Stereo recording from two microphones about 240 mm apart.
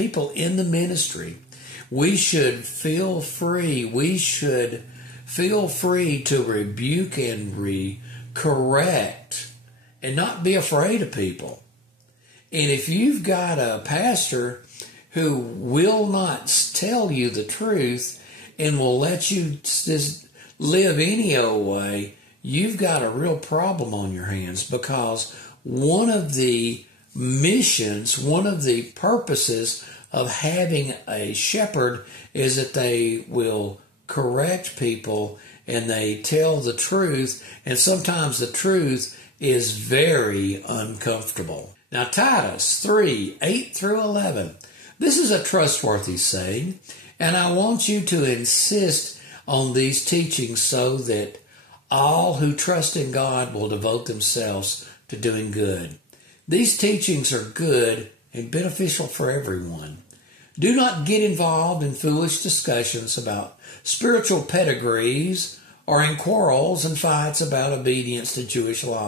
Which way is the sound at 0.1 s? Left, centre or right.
Left.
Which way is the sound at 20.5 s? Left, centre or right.
Left.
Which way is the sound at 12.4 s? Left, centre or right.
Left.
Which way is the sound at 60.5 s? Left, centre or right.
Left.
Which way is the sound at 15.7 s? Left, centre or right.
Left.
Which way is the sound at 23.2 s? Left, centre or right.
Left.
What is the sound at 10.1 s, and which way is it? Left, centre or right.
Speech, left.